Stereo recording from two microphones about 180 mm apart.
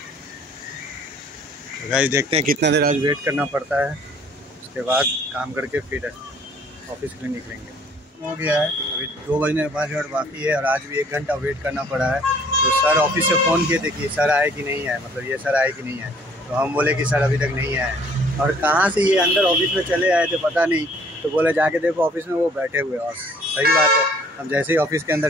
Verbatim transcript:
Guys देखते हैं कितना देर आज वेट करना पड़ता है, उसके बाद काम करके फिर ऑफिस के लिए निकलेंगे। हो गया है, अभी दो बजने पाँच मिनट बाकी है और आज भी एक घंटा वेट करना पड़ा है। तो सर ऑफिस से फ़ोन किए थे कि सर आए कि नहीं आए, मतलब ये सर आए कि नहीं आए, तो हम बोले कि सर अभी तक नहीं आए। और कहाँ से ये अंदर ऑफिस में चले आए थे पता नहीं, तो बोले जाके देखो ऑफिस में वो बैठे हुए। और सही बात है, हम जैसे ही ऑफिस के अंदर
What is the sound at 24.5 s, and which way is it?
Speech, 10° right (ahead or behind).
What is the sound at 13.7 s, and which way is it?
Speech, 5° right (ahead or behind).